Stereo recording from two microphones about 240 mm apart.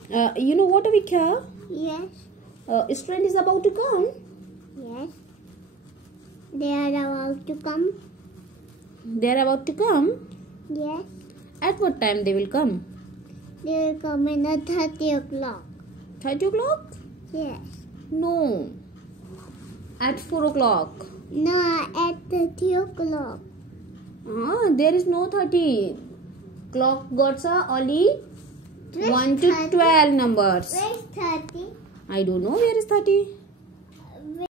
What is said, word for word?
Uh, you know what, Avikya? Yes. Uh, his friend is about to come. Yes. They are about to come. They are about to come? Yes. At what time they will come? They will come in at thirty o'clock. thirty o'clock? Yes. No. At four o'clock. No, at thirty o'clock. Ah, there is no thirty. Clock got only one to twelve numbers. Where is thirty? I don't know where is thirty.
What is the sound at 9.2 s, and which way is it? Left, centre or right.
A child's voice, left.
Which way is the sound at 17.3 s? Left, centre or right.
Left.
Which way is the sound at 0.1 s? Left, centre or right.
Left.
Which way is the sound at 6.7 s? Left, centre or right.
Left.